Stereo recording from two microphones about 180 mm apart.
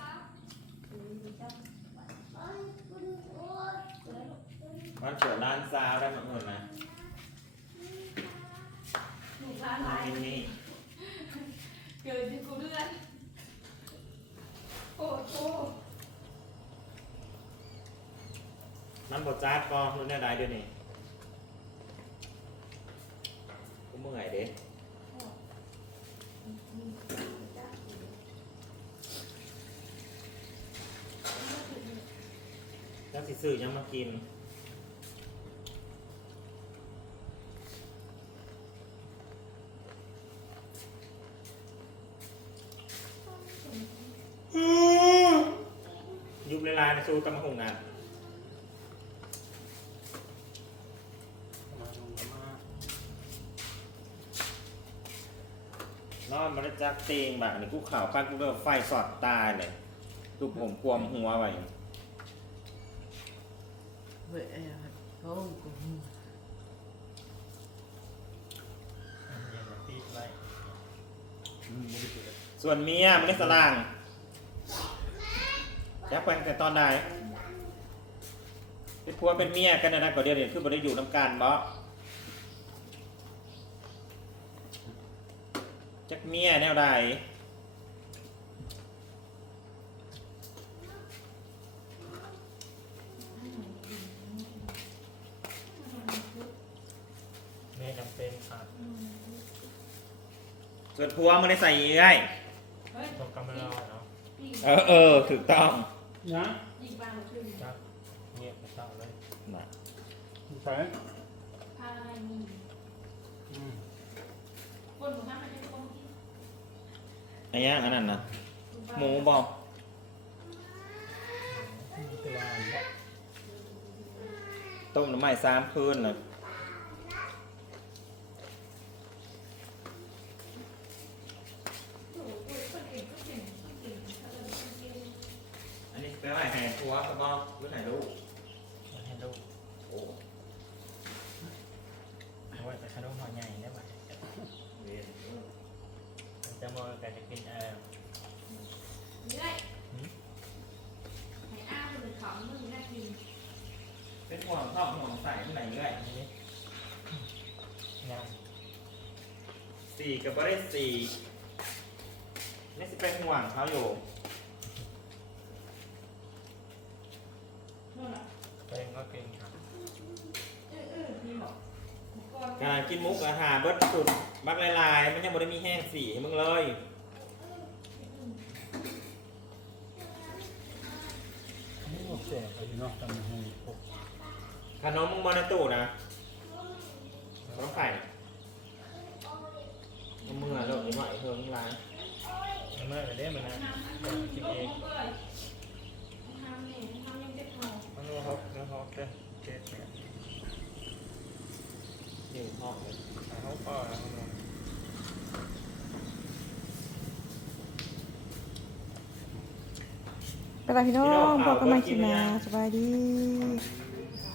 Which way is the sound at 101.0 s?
70° left (ahead or behind).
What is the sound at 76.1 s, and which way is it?
A man's voice, 30° left (ahead or behind).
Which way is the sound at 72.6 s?
30° left (ahead or behind).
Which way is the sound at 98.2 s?
5° right (ahead or behind).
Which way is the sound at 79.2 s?
30° left (ahead or behind).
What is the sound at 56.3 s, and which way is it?
Speech, 40° left (ahead or behind).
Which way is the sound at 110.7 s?
20° right (ahead or behind).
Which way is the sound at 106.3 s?
5° left (ahead or behind).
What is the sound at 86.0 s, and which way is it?
Speech, 30° left (ahead or behind).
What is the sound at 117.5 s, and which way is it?
Speech, 50° left (ahead or behind).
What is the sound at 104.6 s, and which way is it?
Speech, 50° left (ahead or behind).